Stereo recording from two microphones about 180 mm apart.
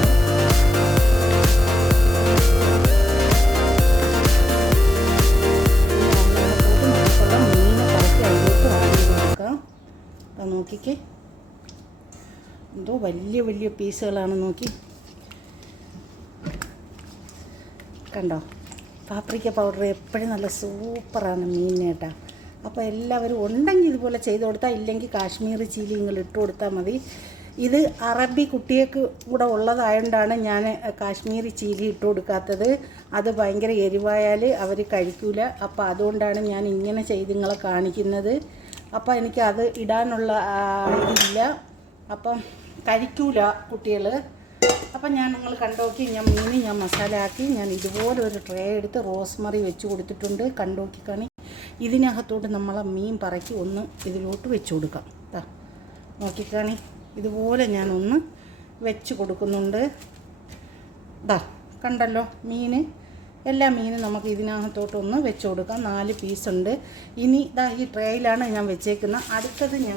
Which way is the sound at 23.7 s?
20° right (ahead or behind).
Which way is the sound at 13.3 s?
15° right (ahead or behind).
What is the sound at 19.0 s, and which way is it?
A woman's voice, 10° right (ahead or behind).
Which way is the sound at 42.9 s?
40° right (ahead or behind).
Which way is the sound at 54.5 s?
45° right (ahead or behind).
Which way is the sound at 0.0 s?
Centre (ahead or behind).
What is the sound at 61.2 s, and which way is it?
A woman's voice, 30° right (ahead or behind).